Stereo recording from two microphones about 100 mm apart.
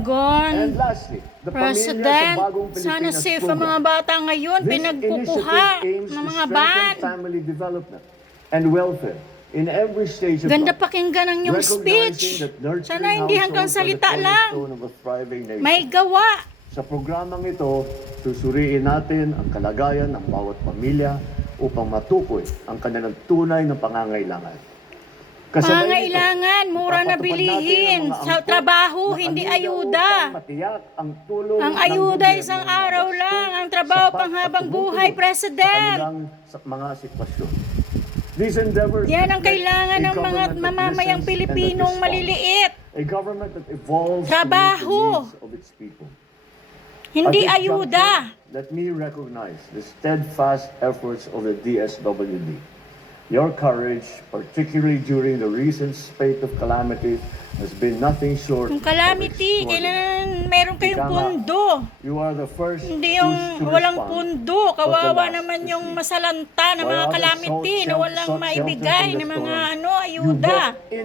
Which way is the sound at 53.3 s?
35° left (ahead or behind).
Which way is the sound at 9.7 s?
45° left (ahead or behind).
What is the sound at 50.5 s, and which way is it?
Speech, centre (ahead or behind).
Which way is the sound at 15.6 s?
30° right (ahead or behind).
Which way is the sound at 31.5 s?
30° right (ahead or behind).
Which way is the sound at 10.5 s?
35° right (ahead or behind).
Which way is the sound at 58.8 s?
15° right (ahead or behind).